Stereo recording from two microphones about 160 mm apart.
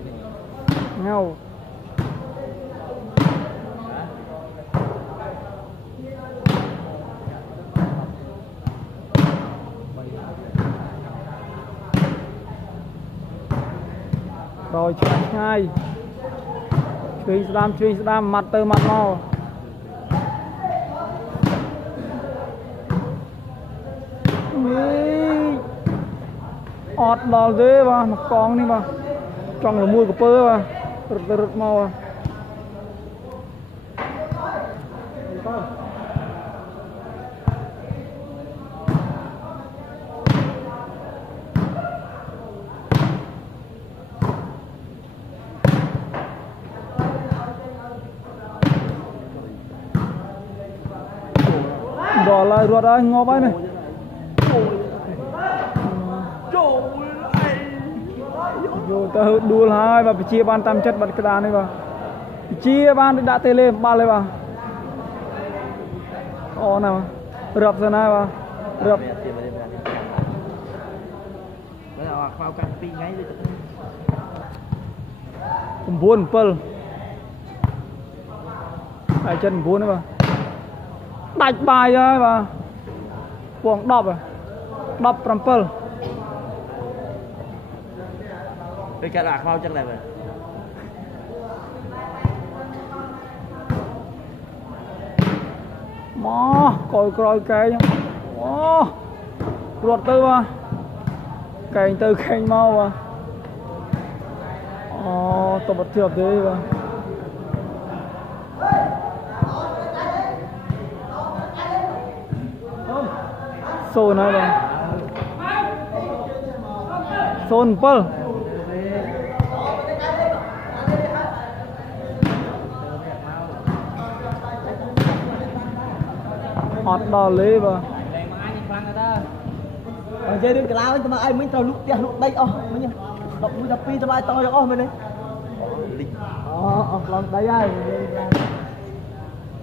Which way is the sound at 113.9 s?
10° left (ahead or behind).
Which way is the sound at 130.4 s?
40° left (ahead or behind).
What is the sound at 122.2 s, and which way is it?
Basketball bounce, 25° left (ahead or behind).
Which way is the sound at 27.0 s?
10° left (ahead or behind).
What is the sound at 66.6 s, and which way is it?
A man's voice, 15° left (ahead or behind).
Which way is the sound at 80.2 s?
25° left (ahead or behind).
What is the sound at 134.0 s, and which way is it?
A man's voice, 40° left (ahead or behind).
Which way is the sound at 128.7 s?
60° left (ahead or behind).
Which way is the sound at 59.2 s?
15° left (ahead or behind).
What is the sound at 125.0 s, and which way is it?
Basketball bounce, 30° right (ahead or behind).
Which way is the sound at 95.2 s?
20° right (ahead or behind).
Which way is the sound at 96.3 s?
10° left (ahead or behind).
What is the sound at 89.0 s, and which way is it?
A man's voice, 80° left.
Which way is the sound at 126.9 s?
10° left (ahead or behind).